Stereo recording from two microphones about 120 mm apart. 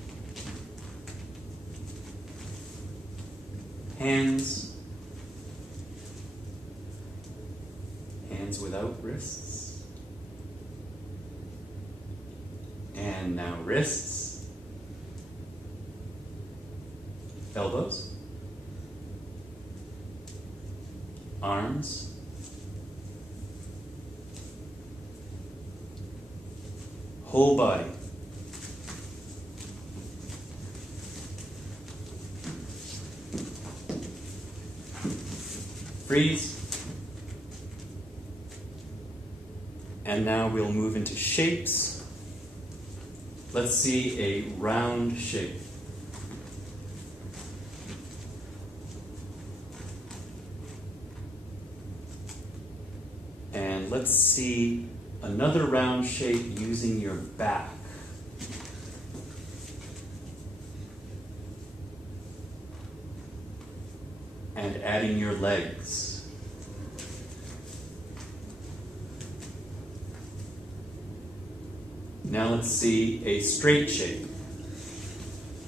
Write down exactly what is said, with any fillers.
Hands. Hands without wrists. And now wrists. Elbows. Arms. Whole body. Freeze. And now we'll move into shapes. Let's see a round shape. And let's see another round shape using your back. And adding your legs. Now let's see a straight shape.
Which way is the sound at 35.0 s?
Centre (ahead or behind).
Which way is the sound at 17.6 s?
10° left (ahead or behind).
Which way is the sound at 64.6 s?
10° left (ahead or behind).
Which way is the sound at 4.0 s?
5° left (ahead or behind).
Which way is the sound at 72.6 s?
5° left (ahead or behind).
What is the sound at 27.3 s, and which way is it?
A man's voice, 15° left (ahead or behind).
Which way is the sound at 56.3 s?
Centre (ahead or behind).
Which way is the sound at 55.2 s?
10° left (ahead or behind).